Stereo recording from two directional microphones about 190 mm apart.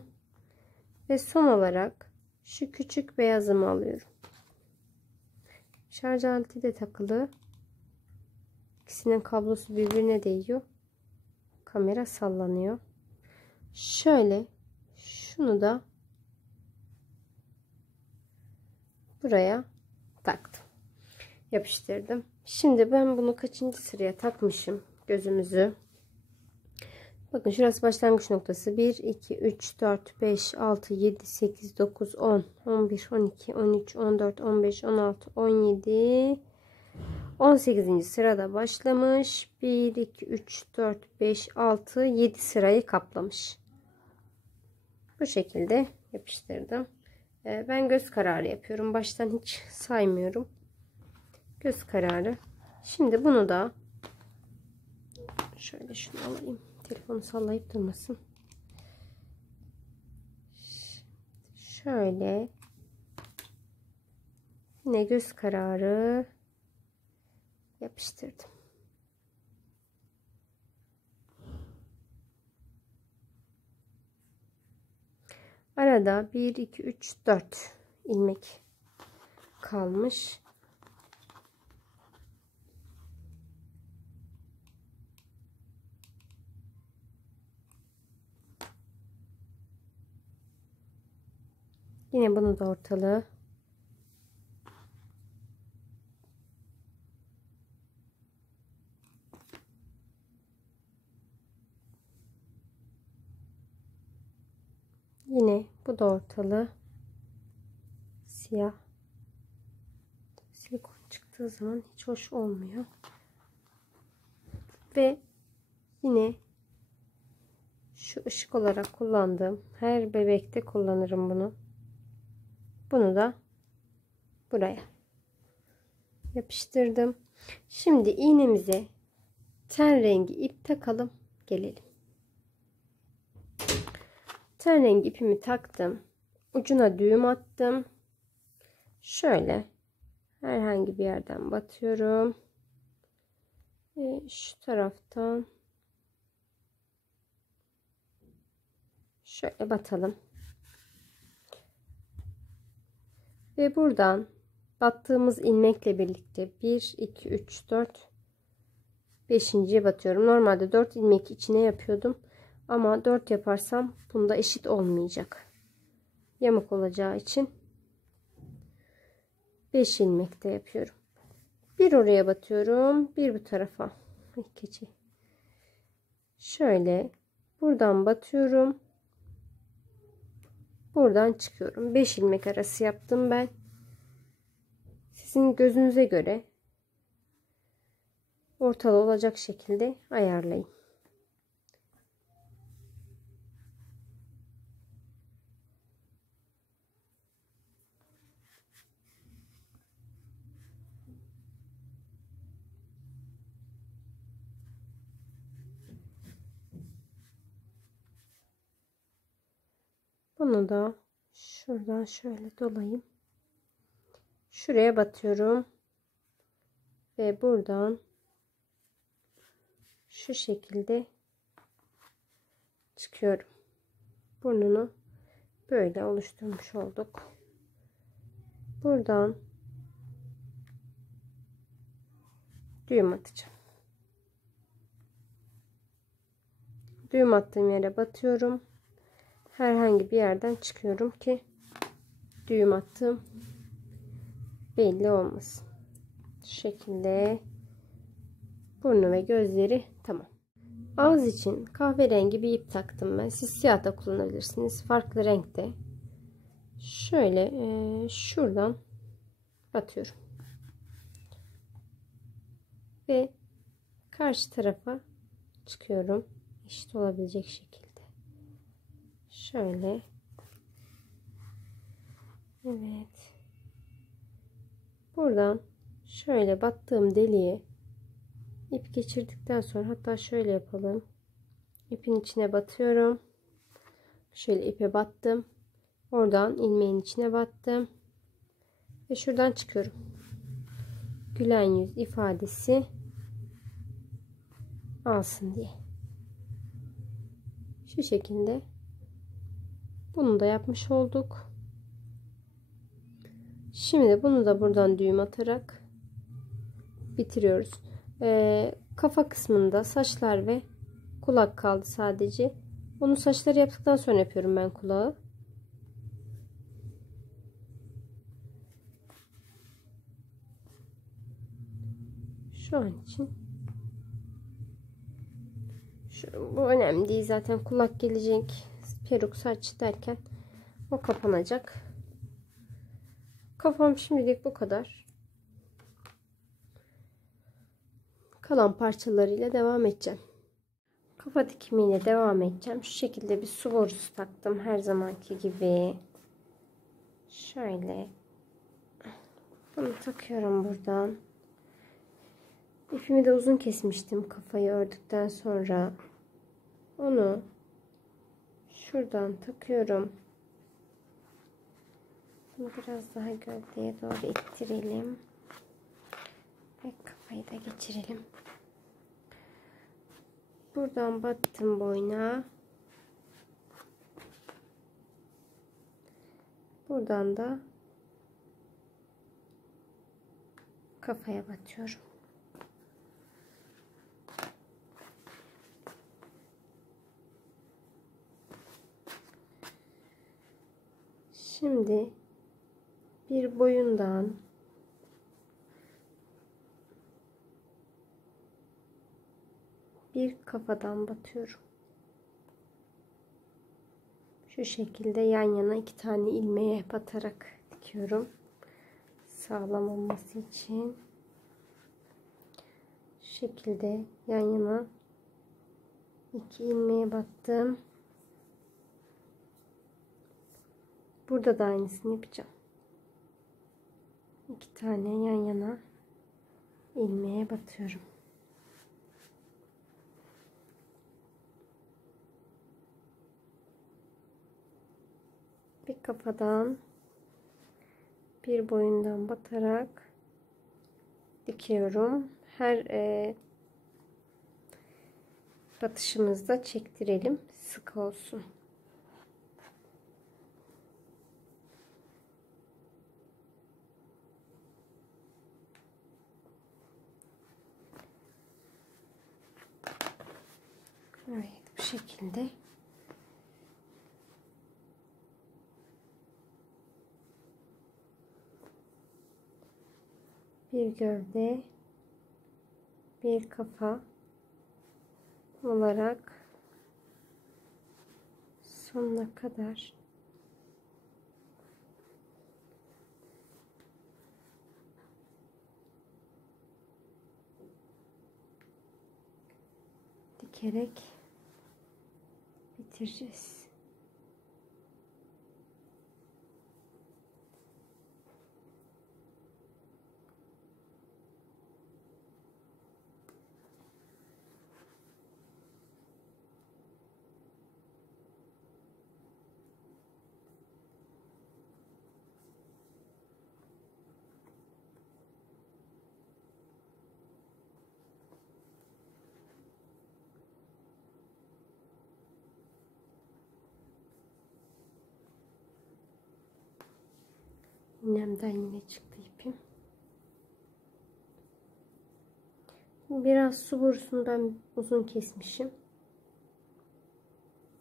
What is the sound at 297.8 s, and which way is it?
Speech, 15° left (ahead or behind).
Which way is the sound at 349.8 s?
5° left (ahead or behind).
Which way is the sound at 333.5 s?
20° left (ahead or behind).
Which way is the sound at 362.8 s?
10° left (ahead or behind).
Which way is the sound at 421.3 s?
5° left (ahead or behind).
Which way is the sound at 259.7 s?
25° left (ahead or behind).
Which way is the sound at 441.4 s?
Centre (ahead or behind).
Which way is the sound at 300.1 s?
25° left (ahead or behind).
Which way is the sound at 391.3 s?
5° left (ahead or behind).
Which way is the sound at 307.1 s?
25° left (ahead or behind).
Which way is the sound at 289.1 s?
25° left (ahead or behind).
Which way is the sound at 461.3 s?
Centre (ahead or behind).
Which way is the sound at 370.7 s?
10° left (ahead or behind).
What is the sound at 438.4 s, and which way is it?
A woman's voice, centre (ahead or behind).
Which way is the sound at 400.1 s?
5° left (ahead or behind).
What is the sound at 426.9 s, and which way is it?
A woman's voice, 5° left (ahead or behind).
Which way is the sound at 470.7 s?
Centre (ahead or behind).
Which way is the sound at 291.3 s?
30° left (ahead or behind).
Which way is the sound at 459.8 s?
10° right (ahead or behind).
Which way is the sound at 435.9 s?
Centre (ahead or behind).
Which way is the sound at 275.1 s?
25° left (ahead or behind).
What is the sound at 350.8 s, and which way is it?
A woman's voice, 10° left (ahead or behind).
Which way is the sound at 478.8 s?
5° left (ahead or behind).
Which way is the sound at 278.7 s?
25° left (ahead or behind).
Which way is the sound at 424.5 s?
Centre (ahead or behind).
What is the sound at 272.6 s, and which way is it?
Speech, 20° left (ahead or behind).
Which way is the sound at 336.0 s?
10° right (ahead or behind).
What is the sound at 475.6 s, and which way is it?
A woman's voice, 5° left (ahead or behind).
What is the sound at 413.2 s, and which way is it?
A woman's voice, 10° left (ahead or behind).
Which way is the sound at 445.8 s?
Centre (ahead or behind).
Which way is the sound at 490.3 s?
5° left (ahead or behind).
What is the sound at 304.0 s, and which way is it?
Speech, 25° left (ahead or behind).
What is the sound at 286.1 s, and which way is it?
Speech, 25° left (ahead or behind).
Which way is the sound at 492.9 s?
5° left (ahead or behind).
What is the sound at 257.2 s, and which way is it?
Speech, 25° left (ahead or behind).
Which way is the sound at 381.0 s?
Centre (ahead or behind).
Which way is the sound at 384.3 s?
20° right (ahead or behind).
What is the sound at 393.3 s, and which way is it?
Speech, 5° left (ahead or behind).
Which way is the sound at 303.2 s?
25° left (ahead or behind).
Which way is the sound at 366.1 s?
5° left (ahead or behind).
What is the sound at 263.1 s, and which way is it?
A woman's voice, 30° left (ahead or behind).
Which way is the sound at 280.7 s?
20° left (ahead or behind).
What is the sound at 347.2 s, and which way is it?
Speech, 10° left (ahead or behind).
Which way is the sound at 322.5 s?
25° left (ahead or behind).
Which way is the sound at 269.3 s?
25° left (ahead or behind).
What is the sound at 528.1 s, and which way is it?
Speech, 5° left (ahead or behind).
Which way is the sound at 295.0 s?
20° left (ahead or behind).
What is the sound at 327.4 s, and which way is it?
A woman's voice, 25° left (ahead or behind).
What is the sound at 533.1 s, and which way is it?
A woman's voice, 5° left (ahead or behind).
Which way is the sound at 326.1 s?
20° left (ahead or behind).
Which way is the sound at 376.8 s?
Centre (ahead or behind).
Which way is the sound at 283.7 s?
20° left (ahead or behind).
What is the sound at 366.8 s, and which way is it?
Speech, 10° left (ahead or behind).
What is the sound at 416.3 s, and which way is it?
Speech, 5° left (ahead or behind).